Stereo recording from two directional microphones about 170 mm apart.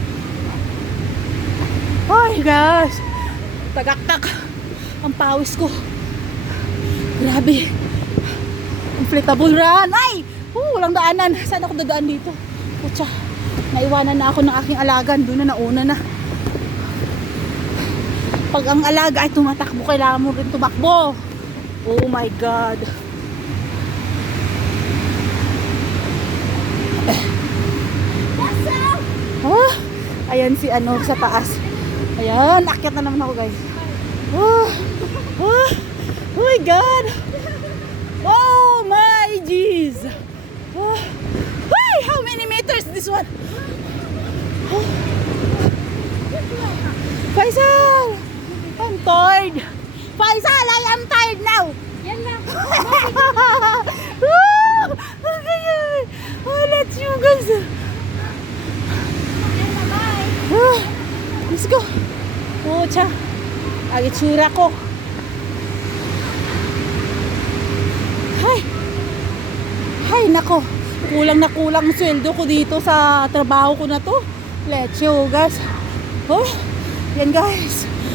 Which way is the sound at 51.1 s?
Centre (ahead or behind).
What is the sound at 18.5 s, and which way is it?
Speech, 25° right (ahead or behind).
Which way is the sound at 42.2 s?
60° right (ahead or behind).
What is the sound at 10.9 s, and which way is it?
A woman's voice, 40° right (ahead or behind).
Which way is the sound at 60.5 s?
20° right (ahead or behind).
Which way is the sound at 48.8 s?
25° right (ahead or behind).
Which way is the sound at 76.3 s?
35° right (ahead or behind).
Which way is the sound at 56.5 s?
15° left (ahead or behind).